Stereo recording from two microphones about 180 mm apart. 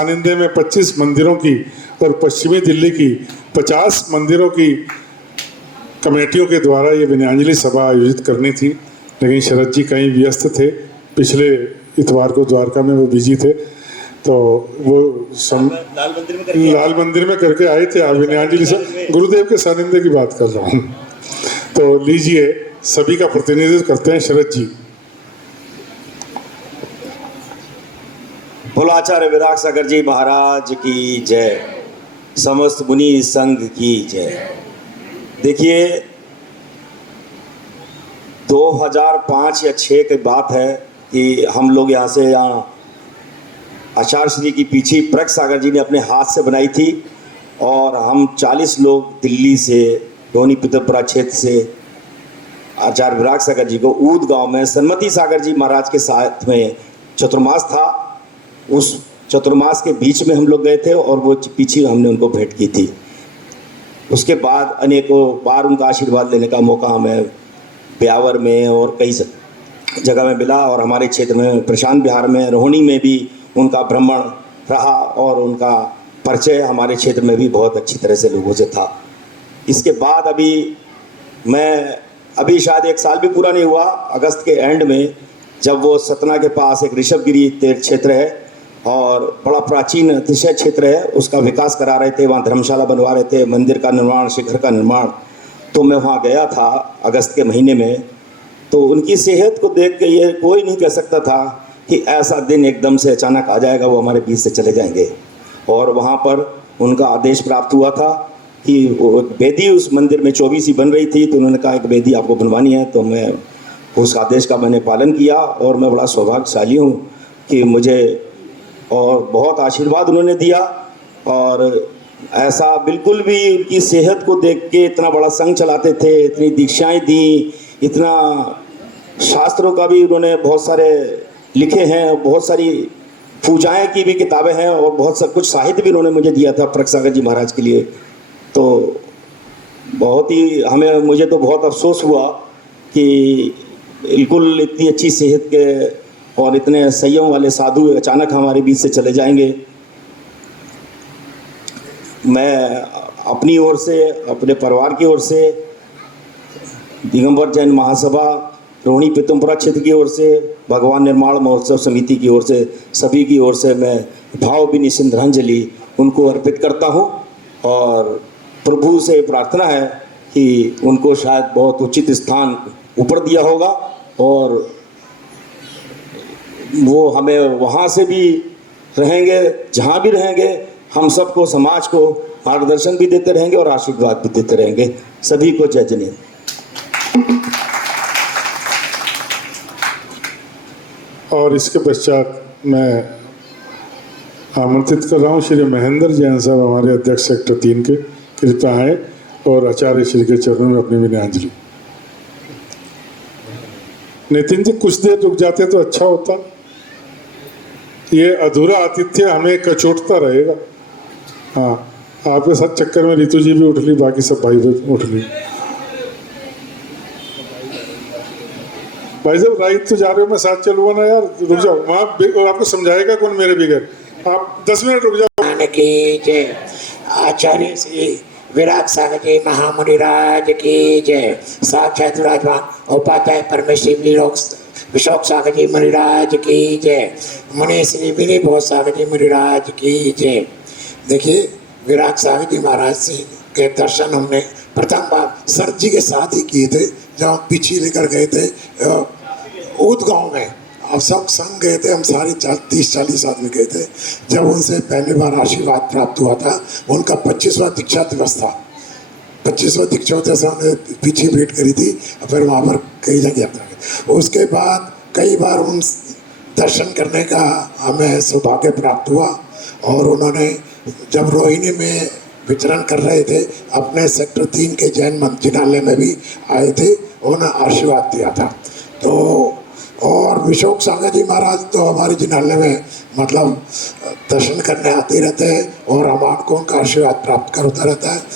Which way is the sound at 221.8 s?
50° right (ahead or behind).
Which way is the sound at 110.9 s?
50° right (ahead or behind).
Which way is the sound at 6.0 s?
50° right (ahead or behind).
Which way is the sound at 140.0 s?
50° right (ahead or behind).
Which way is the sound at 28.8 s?
50° right (ahead or behind).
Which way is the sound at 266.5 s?
50° right (ahead or behind).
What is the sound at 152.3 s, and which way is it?
A man's voice, 50° right (ahead or behind).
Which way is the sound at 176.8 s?
50° right (ahead or behind).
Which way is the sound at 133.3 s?
50° right (ahead or behind).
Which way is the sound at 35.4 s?
50° right (ahead or behind).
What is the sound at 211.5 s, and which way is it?
A man's voice, 50° right (ahead or behind).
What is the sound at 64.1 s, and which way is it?
A man's voice, 50° right (ahead or behind).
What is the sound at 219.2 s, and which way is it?
A man's voice, 50° right (ahead or behind).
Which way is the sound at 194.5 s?
50° right (ahead or behind).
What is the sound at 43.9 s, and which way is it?
A man's voice, 50° right (ahead or behind).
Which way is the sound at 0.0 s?
50° right (ahead or behind).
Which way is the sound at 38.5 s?
50° right (ahead or behind).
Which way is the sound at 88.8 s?
50° right (ahead or behind).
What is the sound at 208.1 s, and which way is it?
A man's voice, 50° right (ahead or behind).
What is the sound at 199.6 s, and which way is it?
A man's voice, 50° right (ahead or behind).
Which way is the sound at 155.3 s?
50° right (ahead or behind).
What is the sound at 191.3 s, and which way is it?
A man's voice, 50° right (ahead or behind).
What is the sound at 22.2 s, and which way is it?
A man's voice, 50° right (ahead or behind).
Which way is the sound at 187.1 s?
45° right (ahead or behind).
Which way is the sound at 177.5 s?
50° right (ahead or behind).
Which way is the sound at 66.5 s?
50° right (ahead or behind).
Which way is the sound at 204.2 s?
50° right (ahead or behind).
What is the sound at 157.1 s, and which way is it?
A man's voice, 50° right (ahead or behind).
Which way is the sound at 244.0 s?
50° right (ahead or behind).